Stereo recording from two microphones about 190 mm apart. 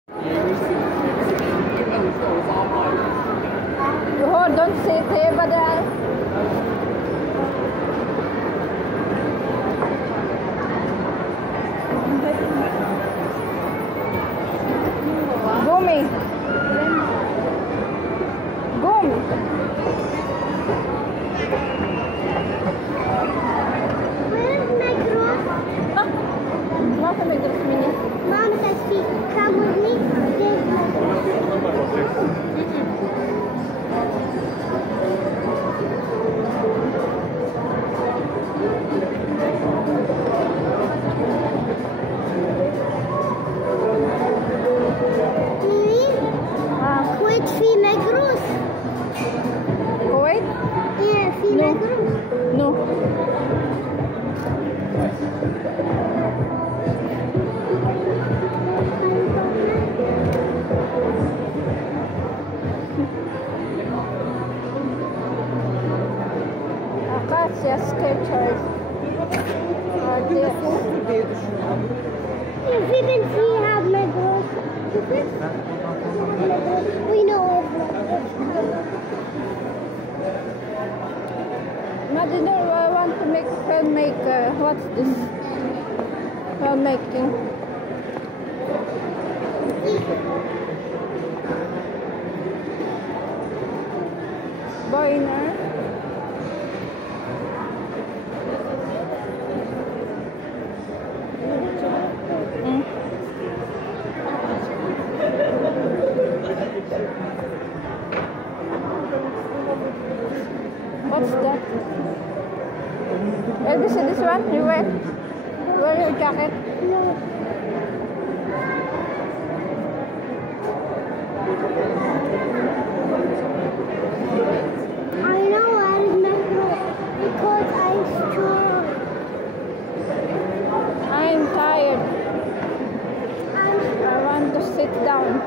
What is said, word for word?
Du hörde inte se till vad det är. Gummi. Gummi. Varför lägger du så mycket? Mamma säger kan man inte Kuwait في مجروس. Kuwait? Yeah, في مجروس. No. Acacia sketchers. في بنت فيها مجروس. We know it. Madina, I want to make filmmaker. Uh, what's this? Filmmaking. Boiner. Mm. What's that? Elvis, this one? You wear? Wear your jacket? No. I know I remember because I'm strong. I'm tired. I'm I want to sit down.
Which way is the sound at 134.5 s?
30° left (ahead or behind).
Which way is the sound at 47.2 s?
70° left (ahead or behind).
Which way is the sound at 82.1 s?
35° left (ahead or behind).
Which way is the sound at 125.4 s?
45° left (ahead or behind).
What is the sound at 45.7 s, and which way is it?
Music, 60° left (ahead or behind).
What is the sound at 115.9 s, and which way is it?
Speech, 25° left (ahead or behind).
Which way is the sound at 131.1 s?
25° left (ahead or behind).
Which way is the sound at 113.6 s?
20° left (ahead or behind).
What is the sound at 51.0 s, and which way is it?
Child singing, 50° left (ahead or behind).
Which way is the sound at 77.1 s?
45° left (ahead or behind).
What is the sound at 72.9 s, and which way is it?
Speech, 30° left (ahead or behind).